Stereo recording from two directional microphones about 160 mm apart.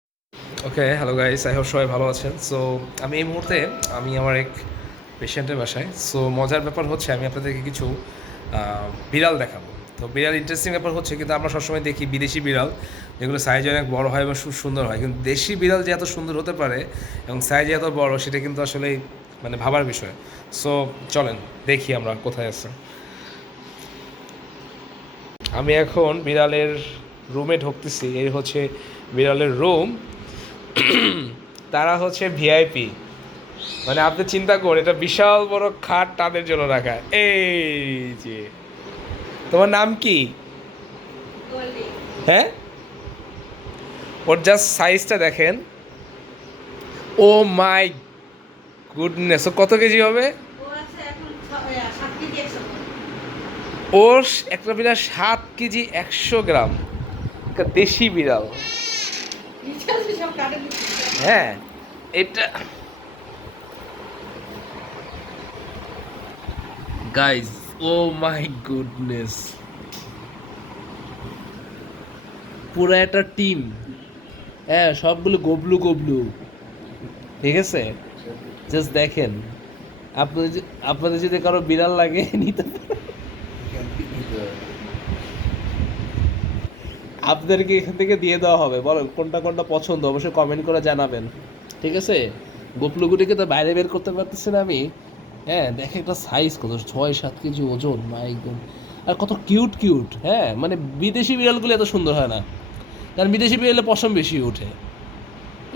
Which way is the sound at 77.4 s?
15° left (ahead or behind).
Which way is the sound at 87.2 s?
25° left (ahead or behind).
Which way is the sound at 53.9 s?
10° right (ahead or behind).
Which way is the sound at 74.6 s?
25° left (ahead or behind).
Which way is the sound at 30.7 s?
5° left (ahead or behind).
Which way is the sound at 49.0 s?
15° right (ahead or behind).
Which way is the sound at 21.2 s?
Centre (ahead or behind).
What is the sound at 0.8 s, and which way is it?
Speech, centre (ahead or behind).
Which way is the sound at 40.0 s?
40° right (ahead or behind).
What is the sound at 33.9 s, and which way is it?
Speech, 10° left (ahead or behind).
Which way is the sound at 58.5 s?
90° right.